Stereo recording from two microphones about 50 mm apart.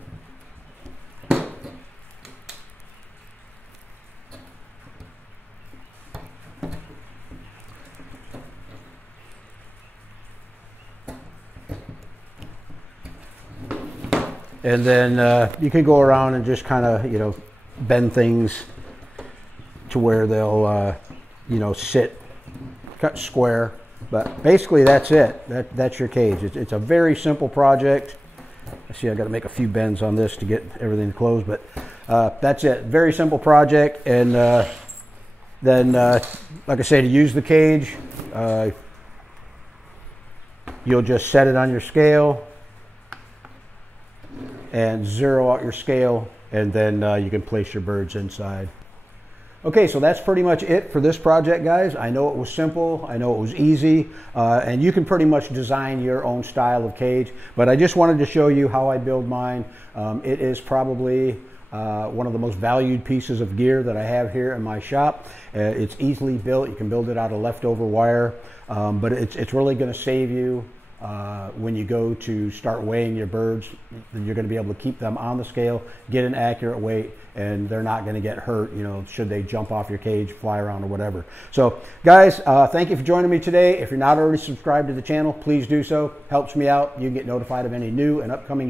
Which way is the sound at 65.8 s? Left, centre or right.
Right.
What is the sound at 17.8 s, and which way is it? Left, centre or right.
Speech, centre.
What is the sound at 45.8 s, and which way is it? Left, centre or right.
Speech, right.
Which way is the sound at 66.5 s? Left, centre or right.
Right.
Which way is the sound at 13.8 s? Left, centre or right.
Centre.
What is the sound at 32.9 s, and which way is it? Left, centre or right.
Speech, right.